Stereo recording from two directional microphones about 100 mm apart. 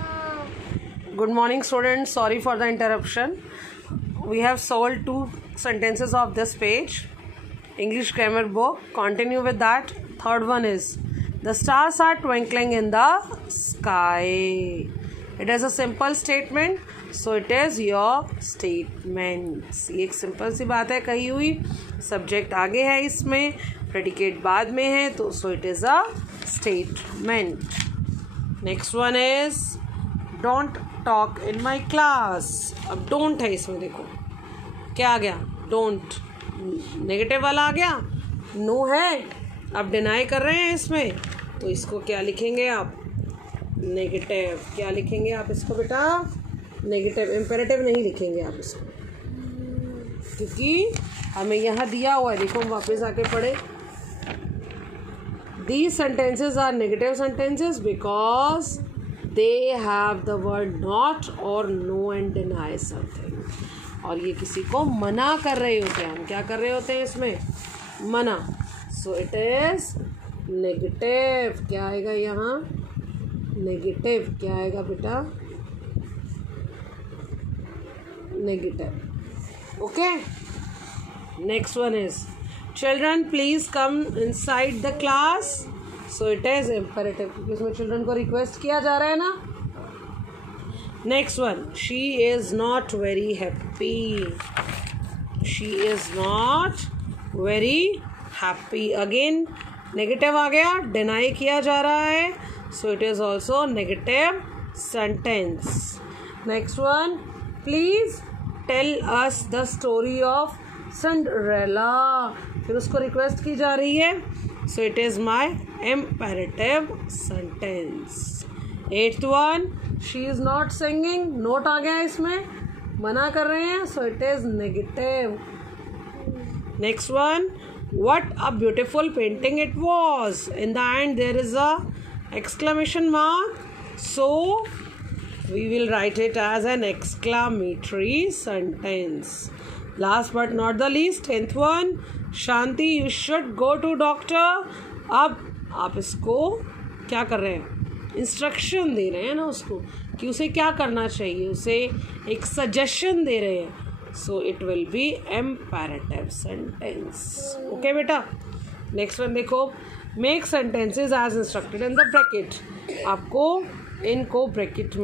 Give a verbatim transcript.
Good morning students, sorry for the interruption. We have solved two sentences of this page, English grammar book. Continue with that. Third one is, the stars are twinkling in the sky. It is a simple statement, so it is your statements. ये एक simple सी बात है कही हुई, subject आगे है इसमें, predicate बाद में है, तो so it is a statement. Next one is, don't talk in my class. अब don't है इसमें, देखो क्या आ गया, don't नेगेटिव वाला आ गया, no है, अब डिनाई कर रहे हैं इसमें, तो इसको क्या लिखेंगे आप, नेगेटिव. क्या लिखेंगे आप इसको बेटा, नेगेटिव. इम्पेरेटिव नहीं लिखेंगे आप इसको, क्योंकि हमें यहाँ दिया हुआ है. देखो हम वापस आके पढ़े, these sentences are negative sentences because they have the word not or no and deny something. और ये किसी को मना कर रहे होते हैं. हम क्या कर रहे होते हैं इसमें, मना. so it is negative. क्या आएगा यहाँ, नेगेटिव. क्या आएगा बेटा, negative. Okay. Next one is, children please come inside the class. So it is imperative, क्योंकि इसमें चिल्ड्रन को रिक्वेस्ट किया जा रहा है ना. Next one, she is not very happy. She is not very happy. Again negative आ गया, deny किया जा रहा है, so it is also negative sentence. Next one, please tell us the story of Cinderella. फिर उसको रिक्वेस्ट की जा रही है, so it is my imperative sentence. Eighth one, she is not singing. note आ गया इसमें, मना कर रहे हैं, so it is negative. Next one, what a beautiful painting it was. in the end there is a exclamation mark, so we will write it as an exclamatory sentence. Last but not the least, tenth one, Shanti you should go to doctor. अब आप इसको क्या कर रहे हैं, instruction दे रहे हैं ना उसको कि उसे क्या करना चाहिए, उसे एक सजेशन दे रहे हैं, so it will be imperative sentence. okay बेटा. नेक्स्ट वन देखो, make sentences as instructed in the bracket. आपको इनको ब्रैकेट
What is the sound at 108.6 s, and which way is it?
A woman's voice, 5° right (ahead or behind).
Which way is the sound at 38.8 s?
25° right (ahead or behind).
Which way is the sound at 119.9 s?
35° right (ahead or behind).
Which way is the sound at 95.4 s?
Centre (ahead or behind).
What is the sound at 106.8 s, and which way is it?
A woman's voice, 35° right (ahead or behind).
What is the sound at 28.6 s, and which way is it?
Speech, 5° right (ahead or behind).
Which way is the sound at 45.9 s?
35° right (ahead or behind).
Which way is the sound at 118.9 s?
5° right (ahead or behind).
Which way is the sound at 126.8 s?
5° right (ahead or behind).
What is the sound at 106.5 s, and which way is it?
A woman's voice, 25° right (ahead or behind).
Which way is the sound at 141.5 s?
5° right (ahead or behind).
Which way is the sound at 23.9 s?
5° right (ahead or behind).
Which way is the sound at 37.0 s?
Centre (ahead or behind).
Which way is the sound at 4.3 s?
15° right (ahead or behind).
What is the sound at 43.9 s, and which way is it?
Speech, 5° right (ahead or behind).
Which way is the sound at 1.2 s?
15° right (ahead or behind).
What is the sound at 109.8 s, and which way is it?
A woman's voice, 30° right (ahead or behind).